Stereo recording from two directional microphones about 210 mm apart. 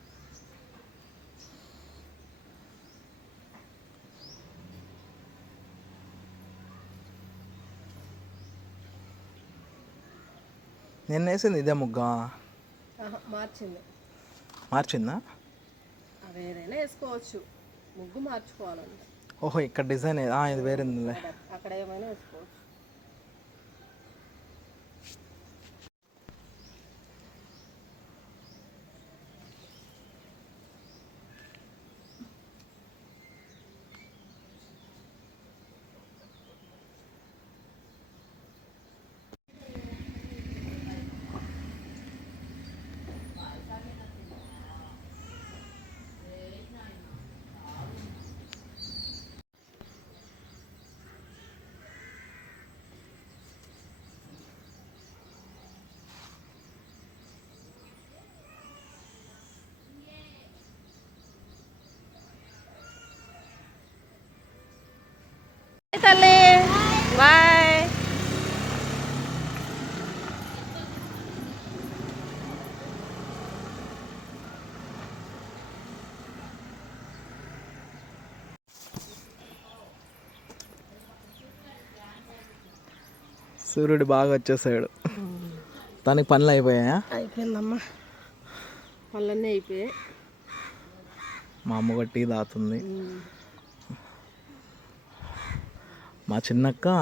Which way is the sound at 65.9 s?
5° left (ahead or behind).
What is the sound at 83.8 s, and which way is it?
Speech, centre (ahead or behind).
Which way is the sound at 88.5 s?
5° left (ahead or behind).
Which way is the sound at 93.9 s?
15° left (ahead or behind).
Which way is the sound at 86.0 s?
20° left (ahead or behind).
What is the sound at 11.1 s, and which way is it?
Speech, centre (ahead or behind).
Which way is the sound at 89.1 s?
Centre (ahead or behind).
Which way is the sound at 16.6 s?
40° right (ahead or behind).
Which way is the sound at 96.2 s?
5° left (ahead or behind).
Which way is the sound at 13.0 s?
35° right (ahead or behind).